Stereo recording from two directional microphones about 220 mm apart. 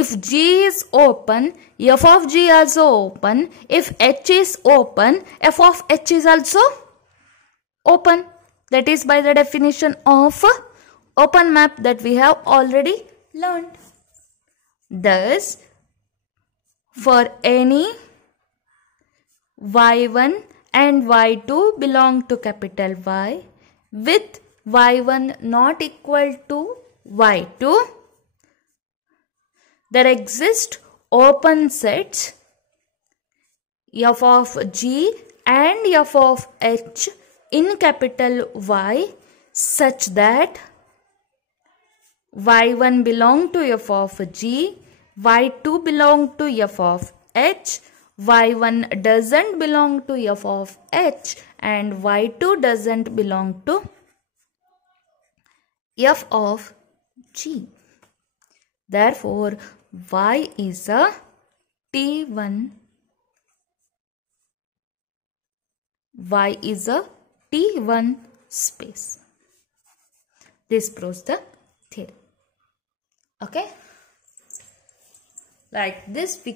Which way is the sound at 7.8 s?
50° left (ahead or behind).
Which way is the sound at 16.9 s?
50° left (ahead or behind).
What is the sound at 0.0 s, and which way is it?
A woman's voice, 45° left (ahead or behind).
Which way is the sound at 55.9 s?
50° left (ahead or behind).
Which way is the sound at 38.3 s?
45° left (ahead or behind).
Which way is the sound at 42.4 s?
45° left (ahead or behind).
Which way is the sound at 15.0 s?
50° left (ahead or behind).